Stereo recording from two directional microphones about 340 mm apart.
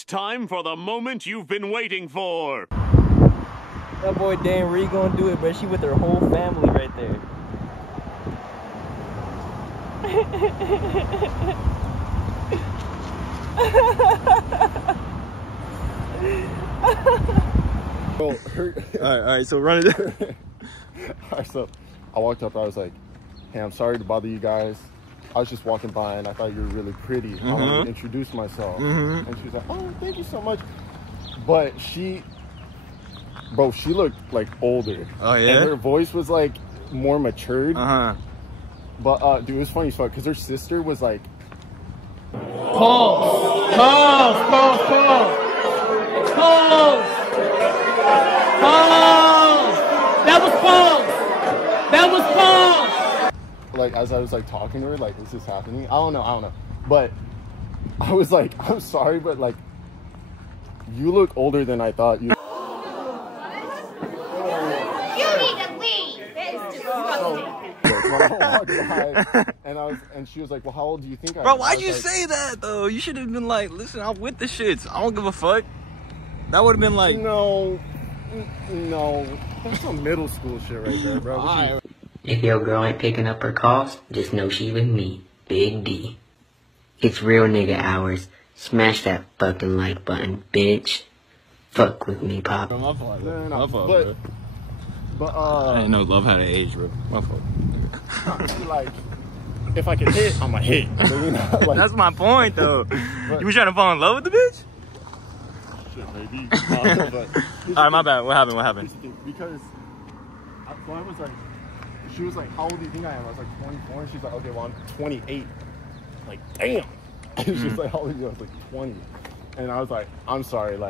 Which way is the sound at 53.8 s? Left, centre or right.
Left.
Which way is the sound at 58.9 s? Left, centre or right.
Left.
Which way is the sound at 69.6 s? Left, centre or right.
Left.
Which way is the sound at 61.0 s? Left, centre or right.
Left.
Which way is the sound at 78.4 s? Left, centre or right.
Left.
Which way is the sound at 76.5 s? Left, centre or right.
Centre.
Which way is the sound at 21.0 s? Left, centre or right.
Left.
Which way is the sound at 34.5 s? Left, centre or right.
Centre.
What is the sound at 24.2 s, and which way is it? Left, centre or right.
Speech, left.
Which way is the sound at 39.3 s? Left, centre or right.
Left.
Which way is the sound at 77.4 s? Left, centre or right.
Centre.